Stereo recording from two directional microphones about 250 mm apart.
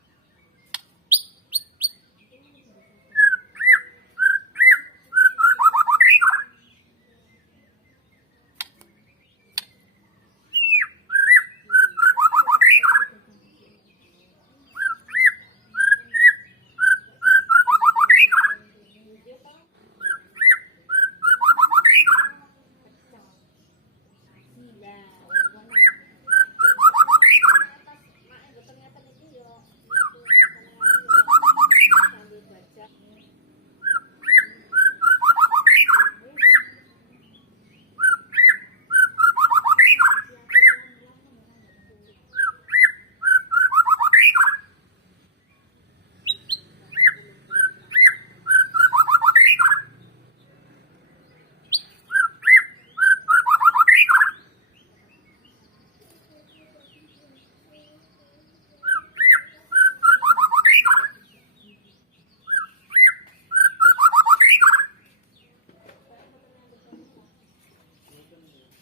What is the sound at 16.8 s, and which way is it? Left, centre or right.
Bird, centre.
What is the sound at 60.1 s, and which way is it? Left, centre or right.
Bird, centre.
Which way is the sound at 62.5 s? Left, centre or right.
Right.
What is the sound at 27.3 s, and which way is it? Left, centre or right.
Bird, centre.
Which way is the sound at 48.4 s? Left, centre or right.
Centre.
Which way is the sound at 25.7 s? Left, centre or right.
Right.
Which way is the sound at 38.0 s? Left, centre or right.
Centre.